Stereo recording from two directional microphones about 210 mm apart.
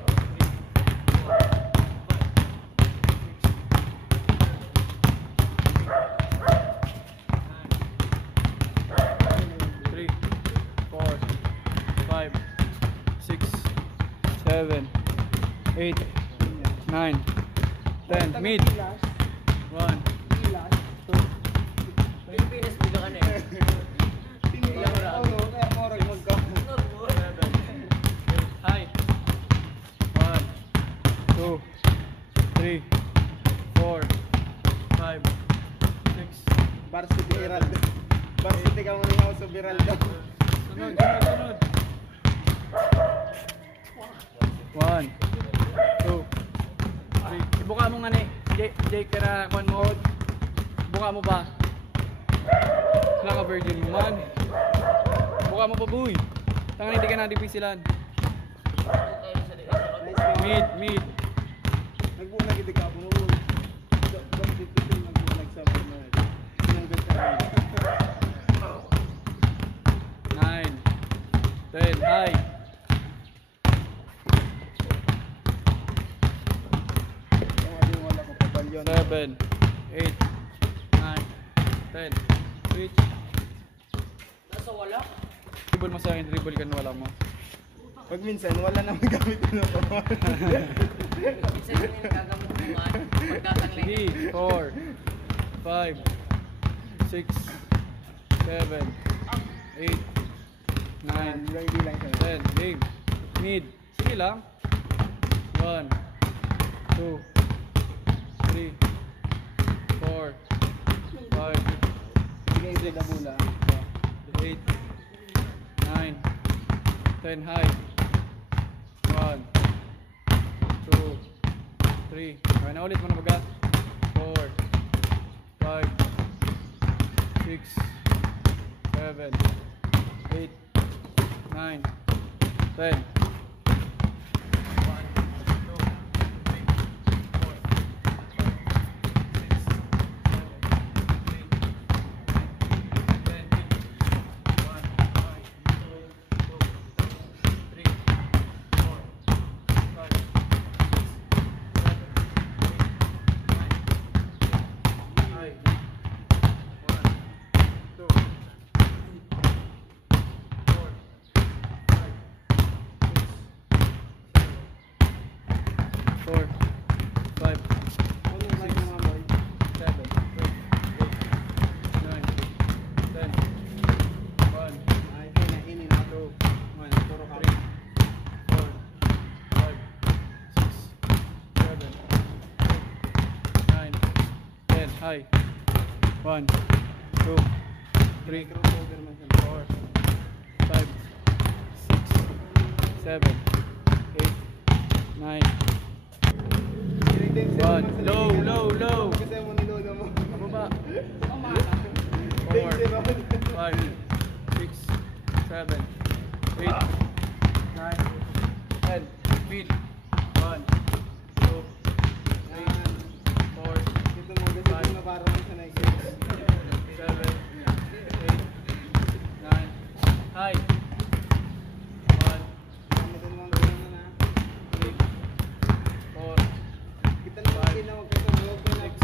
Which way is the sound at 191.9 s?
10° left (ahead or behind).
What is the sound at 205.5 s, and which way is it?
Speech, 5° right (ahead or behind).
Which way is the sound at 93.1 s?
15° left (ahead or behind).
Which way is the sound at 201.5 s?
10° right (ahead or behind).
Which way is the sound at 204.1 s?
10° left (ahead or behind).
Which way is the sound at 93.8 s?
15° right (ahead or behind).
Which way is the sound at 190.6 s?
10° left (ahead or behind).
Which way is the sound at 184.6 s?
10° right (ahead or behind).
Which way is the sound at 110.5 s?
5° left (ahead or behind).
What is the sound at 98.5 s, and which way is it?
Speech, 15° right (ahead or behind).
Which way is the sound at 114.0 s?
15° left (ahead or behind).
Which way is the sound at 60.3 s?
Centre (ahead or behind).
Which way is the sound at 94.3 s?
15° right (ahead or behind).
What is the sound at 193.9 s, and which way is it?
Trickle, 5° left (ahead or behind).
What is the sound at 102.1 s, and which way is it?
Speech, 10° right (ahead or behind).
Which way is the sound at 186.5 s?
20° right (ahead or behind).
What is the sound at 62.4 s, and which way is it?
Speech, 10° left (ahead or behind).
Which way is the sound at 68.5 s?
5° left (ahead or behind).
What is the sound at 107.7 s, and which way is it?
Basketball bounce, 10° right (ahead or behind).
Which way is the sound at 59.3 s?
15° left (ahead or behind).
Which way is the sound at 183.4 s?
20° right (ahead or behind).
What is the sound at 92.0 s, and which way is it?
Speech, 50° left (ahead or behind).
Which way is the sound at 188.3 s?
10° right (ahead or behind).